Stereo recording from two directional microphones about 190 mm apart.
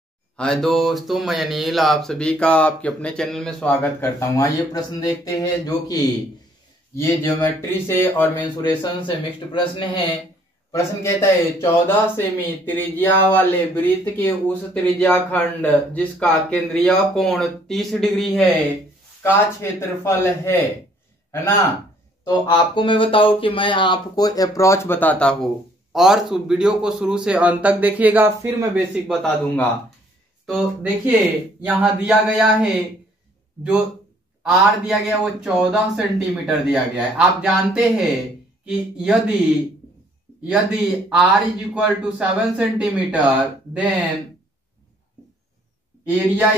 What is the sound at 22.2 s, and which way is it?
Speech, 25° left (ahead or behind).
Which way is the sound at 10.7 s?
15° left (ahead or behind).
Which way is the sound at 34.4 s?
5° right (ahead or behind).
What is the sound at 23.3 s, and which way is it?
A man's voice, 25° left (ahead or behind).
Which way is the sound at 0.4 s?
5° left (ahead or behind).